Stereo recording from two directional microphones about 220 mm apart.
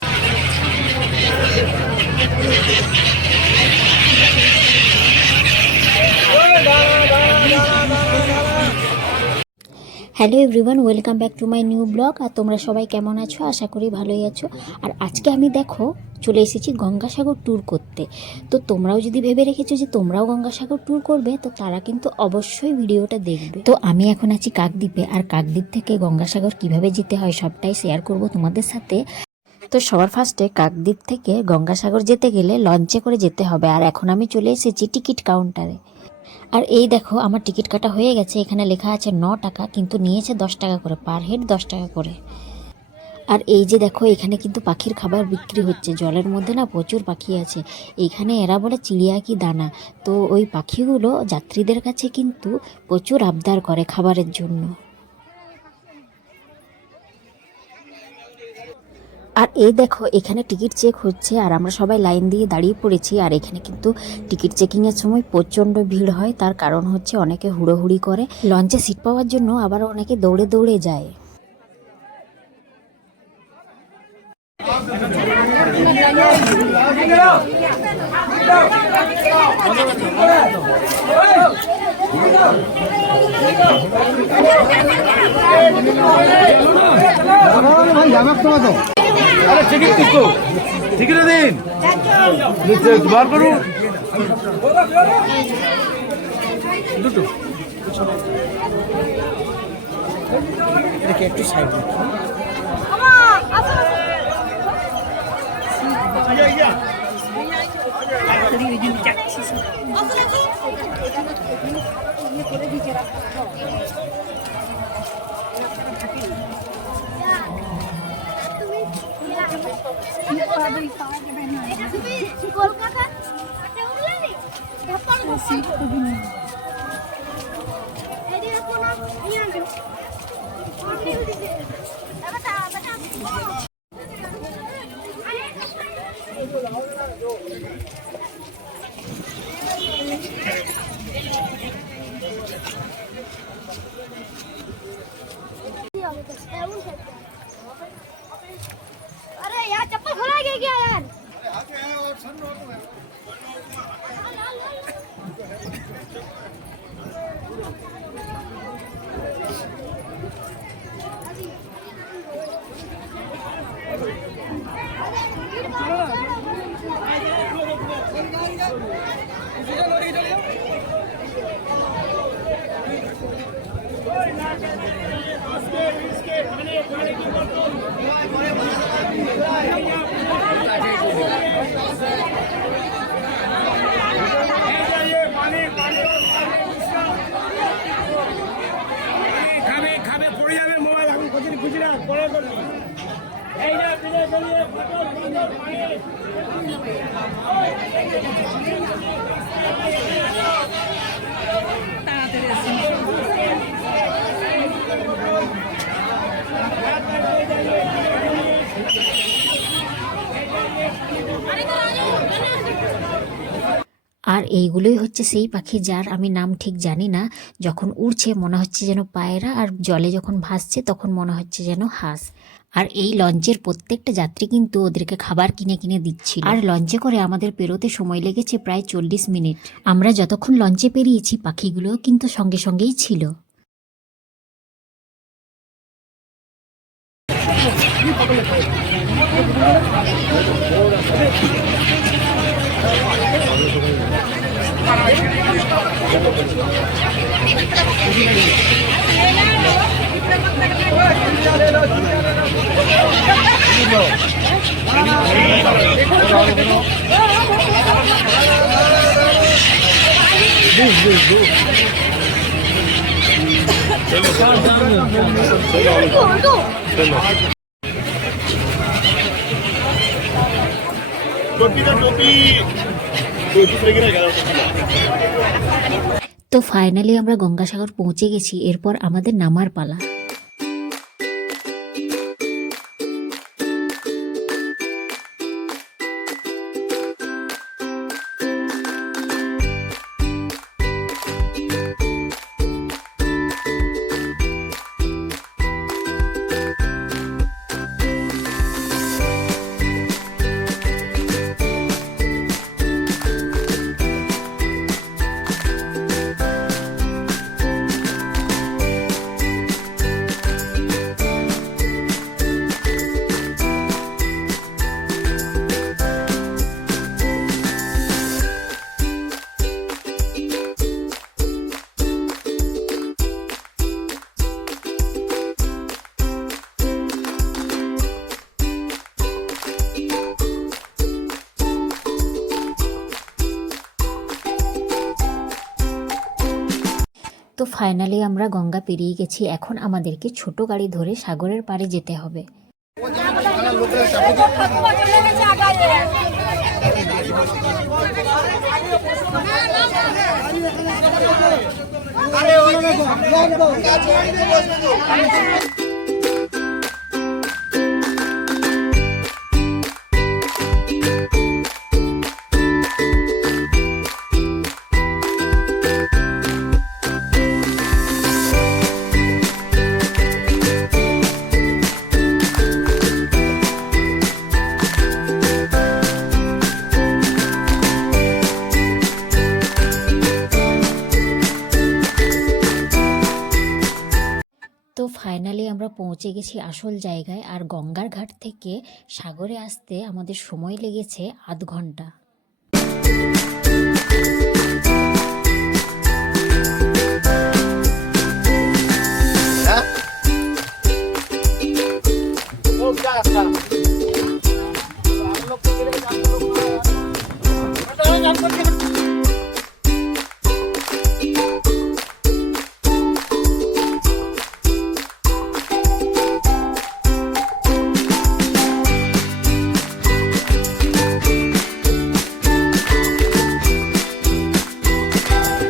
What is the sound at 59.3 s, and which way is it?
Speech, 35° right (ahead or behind).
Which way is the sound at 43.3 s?
30° right (ahead or behind).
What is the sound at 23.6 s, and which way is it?
A woman's voice, 25° right (ahead or behind).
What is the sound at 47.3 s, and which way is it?
Speech, 30° right (ahead or behind).